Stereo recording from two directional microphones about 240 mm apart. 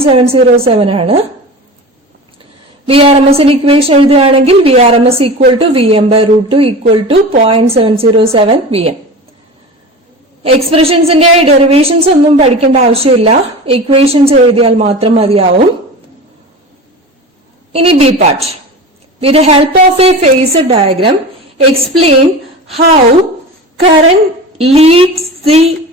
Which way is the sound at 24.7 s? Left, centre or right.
Right.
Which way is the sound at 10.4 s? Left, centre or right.
Right.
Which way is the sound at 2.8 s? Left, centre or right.
Right.